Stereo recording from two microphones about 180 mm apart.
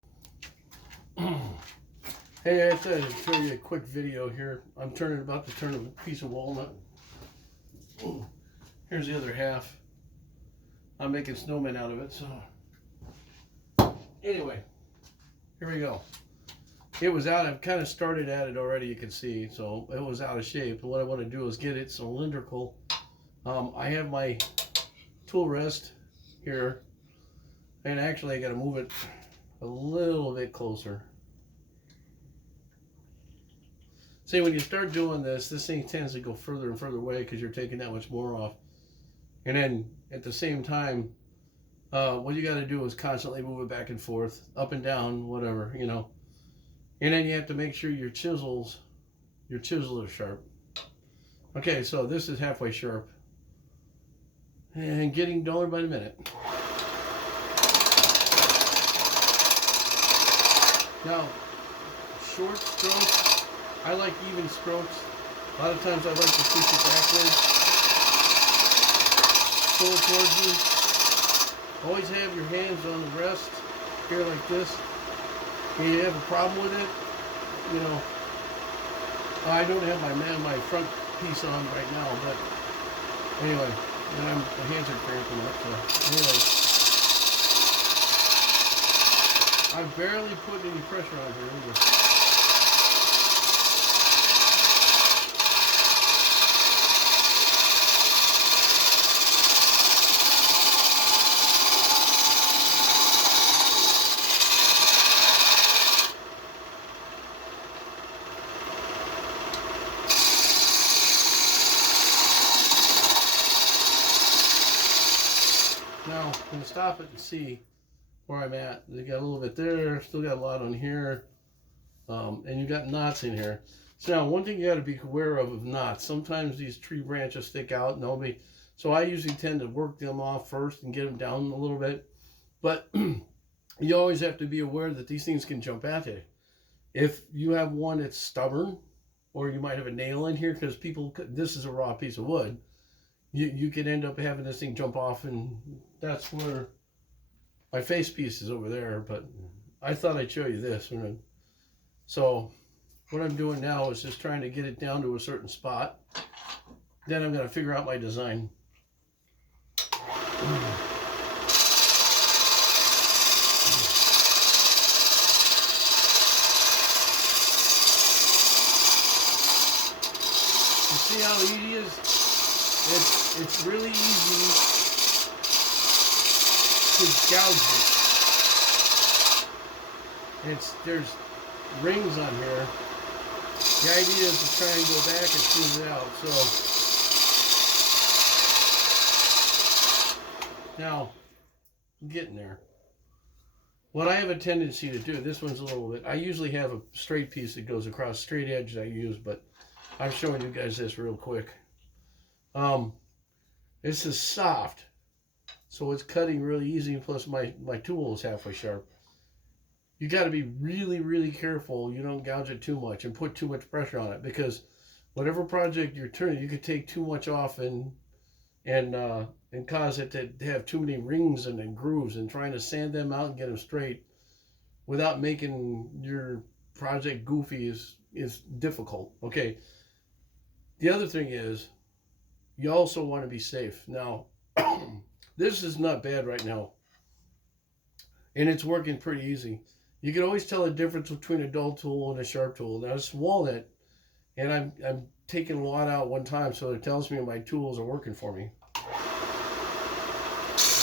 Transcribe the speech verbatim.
Hey, I thought I'd show you a quick video here. I'm turning about to turn a piece of walnut. Here's the other half. I'm making snowmen out of it, so anyway, here we go. It was out, I've kind of started at it already, you can see, so it was out of shape. What I want to do is get it cylindrical. Um, I have my tool rest here, and actually I got to move it a little bit closer. See, when you start doing this, this thing tends to go further and further away because you're taking that much more off. And then at the same time, uh, what you got to do is constantly move it back and forth, up and down, whatever, you know. And then you have to make sure your chisels, your chisels are sharp. Okay, so this is halfway sharp. And getting duller by the minute. Now, short strokes. I like even strokes. A lot of times I like to push it backwards. Pull it towards you. Always have your hands on the rest here like this. If you have a problem with it, you know, I don't have my man my front piece on right now, but anyway, and I'm, my hands are cramping up. So anyway, I barely put any pressure on here either. Now, I'm going to stop it and see where I'm at. You got a little bit there, still got a lot on here, um, and you got knots in here. So now, one thing you got to be aware of of knots. Sometimes these tree branches stick out, and they'll be, so I usually tend to work them off first and get them down a little bit. But you always have to be aware that these things can jump at you. If you have one that's stubborn, or you might have a nail in here, because people, this is a raw piece of wood, You, you could end up having this thing jump off, and that's where my face piece is over there, but I thought I'd show you this. So what I'm doing now is just trying to get it down to a certain spot. Then I'm going to figure out my design. You see how easy it is? It's, it's really easy to gouge it. It's, there's rings on here. The idea is to try and go back and smooth it out. So now, I'm getting there. What I have a tendency to do, this one's a little bit, I usually have a straight piece that goes across, straight edge that I use, but I'm showing you guys this real quick. Um, this is soft, so it's cutting really easy, plus my, my tool is halfway sharp. You got to be really, really careful you don't gouge it too much and put too much pressure on it, because whatever project you're turning, you could take too much off and and uh, and cause it to have too many rings and, and grooves, and trying to sand them out and get them straight without making your project goofy is, is difficult. Okay, the other thing is, you also want to be safe. Now, this is not bad right now, and it's working pretty easy. You can always tell the difference between a dull tool and a sharp tool. Now, it's walnut, and I'm, I'm taking a lot out one time, so it tells me my tools are working for me.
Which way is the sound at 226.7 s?
15° left (ahead or behind).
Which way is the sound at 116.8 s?
15° left (ahead or behind).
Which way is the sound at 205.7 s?
15° left (ahead or behind).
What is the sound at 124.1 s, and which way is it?
Speech, 15° left (ahead or behind).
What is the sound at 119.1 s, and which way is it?
Speech, 15° left (ahead or behind).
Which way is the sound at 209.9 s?
15° left (ahead or behind).